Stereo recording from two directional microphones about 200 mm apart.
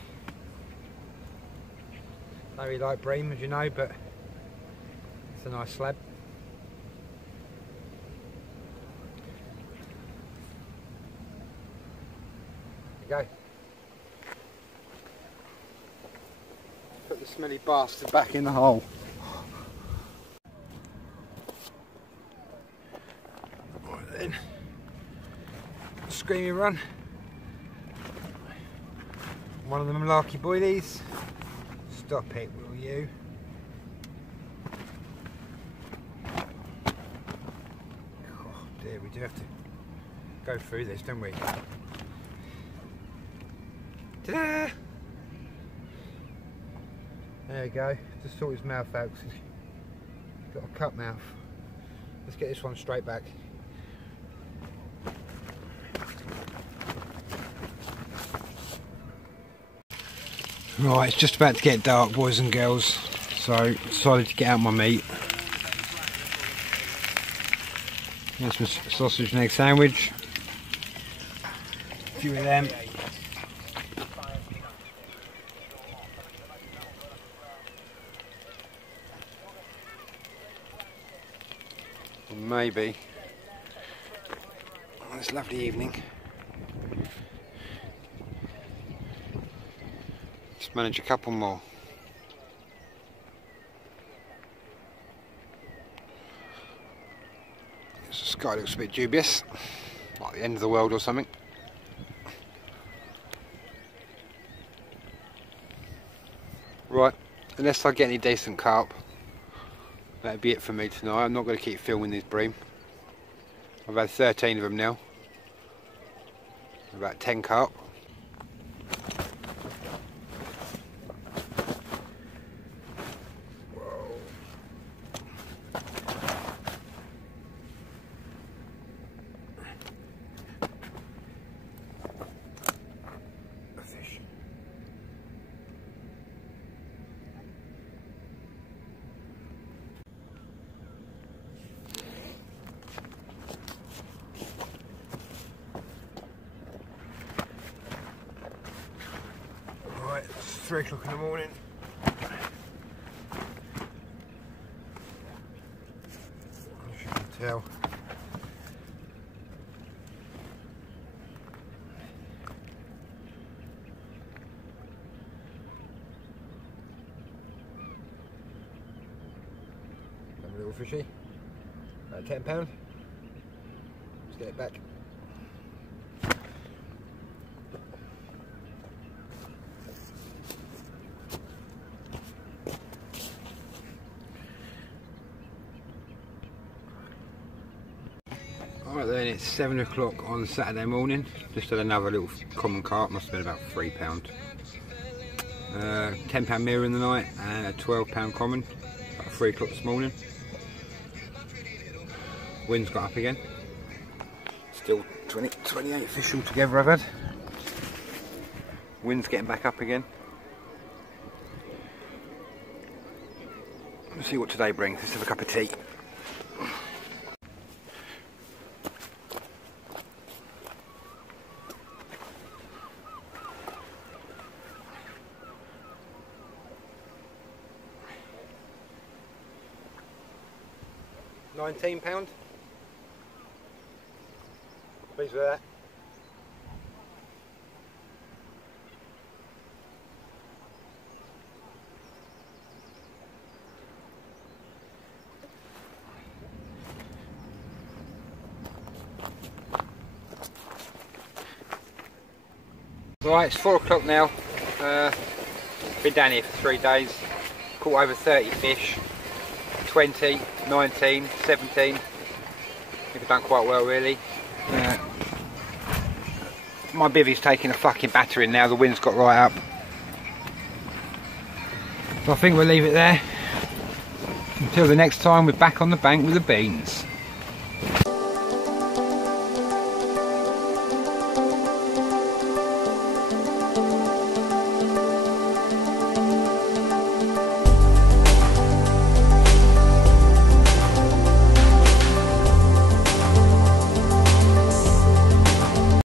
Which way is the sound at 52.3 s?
Centre (ahead or behind).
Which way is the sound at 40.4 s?
Centre (ahead or behind).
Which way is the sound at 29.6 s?
Centre (ahead or behind).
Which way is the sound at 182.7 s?
30° left (ahead or behind).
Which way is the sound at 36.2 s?
Centre (ahead or behind).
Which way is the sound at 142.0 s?
10° left (ahead or behind).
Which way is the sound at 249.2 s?
25° right (ahead or behind).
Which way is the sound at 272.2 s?
5° right (ahead or behind).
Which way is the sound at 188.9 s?
5° left (ahead or behind).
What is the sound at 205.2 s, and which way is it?
Speech, 20° right (ahead or behind).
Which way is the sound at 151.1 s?
Centre (ahead or behind).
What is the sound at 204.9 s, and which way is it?
Speech, 30° right (ahead or behind).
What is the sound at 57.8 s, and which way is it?
Walk, 20° left (ahead or behind).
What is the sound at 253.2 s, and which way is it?
Speech, centre (ahead or behind).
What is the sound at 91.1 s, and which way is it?
Speech, centre (ahead or behind).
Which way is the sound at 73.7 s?
Centre (ahead or behind).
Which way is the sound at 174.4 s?
5° right (ahead or behind).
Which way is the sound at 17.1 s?
20° left (ahead or behind).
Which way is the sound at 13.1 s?
5° left (ahead or behind).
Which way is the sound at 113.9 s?
Centre (ahead or behind).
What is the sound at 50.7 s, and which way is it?
Speech, 5° left (ahead or behind).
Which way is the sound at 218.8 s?
30° right (ahead or behind).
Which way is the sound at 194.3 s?
25° left (ahead or behind).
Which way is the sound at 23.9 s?
5° right (ahead or behind).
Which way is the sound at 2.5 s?
5° left (ahead or behind).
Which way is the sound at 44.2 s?
Centre (ahead or behind).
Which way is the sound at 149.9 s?
5° right (ahead or behind).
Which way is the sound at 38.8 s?
Centre (ahead or behind).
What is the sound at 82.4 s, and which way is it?
Speech, centre (ahead or behind).